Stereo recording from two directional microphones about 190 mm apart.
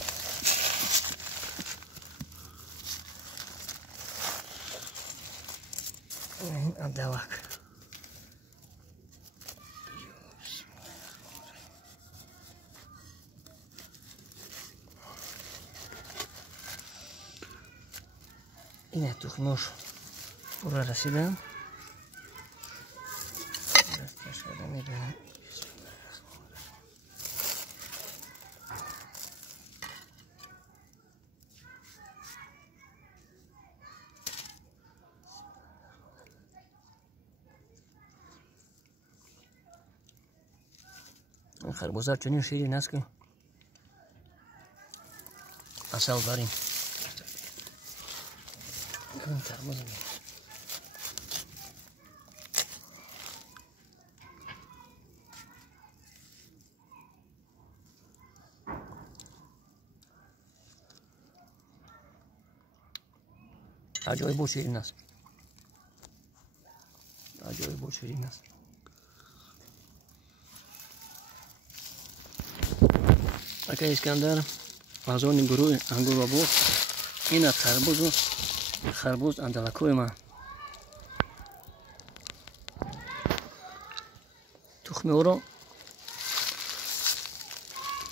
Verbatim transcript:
Отдавак. Ini turmuş burasıdan. خربوزه چنین شیرین است که اصل داریم. این ترمز میاد. عجایب بود شیرین است. عجایب بود شیرین است. اگه اسکندر از آن گروه انگور و بود این خربوز و خربوز اندلکوی من تخم او رو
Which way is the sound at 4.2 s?
5° right (ahead or behind).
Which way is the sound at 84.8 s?
Centre (ahead or behind).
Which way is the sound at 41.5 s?
15° left (ahead or behind).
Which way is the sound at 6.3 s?
10° left (ahead or behind).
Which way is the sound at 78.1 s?
30° left (ahead or behind).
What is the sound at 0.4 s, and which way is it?
Clip-clop, 35° right (ahead or behind).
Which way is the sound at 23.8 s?
15° left (ahead or behind).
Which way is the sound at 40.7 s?
35° left (ahead or behind).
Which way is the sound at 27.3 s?
5° right (ahead or behind).